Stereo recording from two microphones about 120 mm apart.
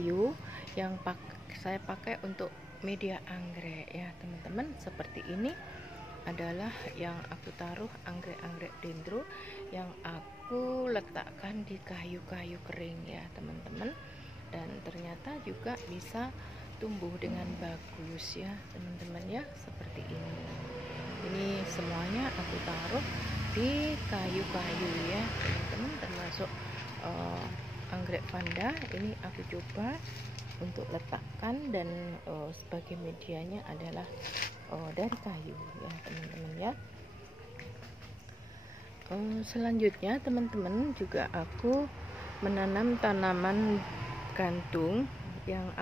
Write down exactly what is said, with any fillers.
kayu yang pak saya pakai untuk media anggrek ya teman-teman. Seperti ini adalah yang aku taruh anggrek-anggrek dendro yang aku letakkan di kayu-kayu kering ya teman-teman, dan ternyata juga bisa tumbuh dengan bagus ya teman-teman ya, seperti ini. Ini semuanya aku taruh di kayu-kayu ya teman-teman, termasuk uh, anggrek vanda ini aku coba untuk letakkan, dan uh, sebagai medianya adalah uh, dari kayu ya teman-teman ya. Uh, selanjutnya teman-teman juga aku menanam tanaman gantung yang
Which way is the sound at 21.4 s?
Centre (ahead or behind).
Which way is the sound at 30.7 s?
25° right (ahead or behind).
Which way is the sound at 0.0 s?
20° right (ahead or behind).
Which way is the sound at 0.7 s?
10° right (ahead or behind).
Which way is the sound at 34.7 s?
20° right (ahead or behind).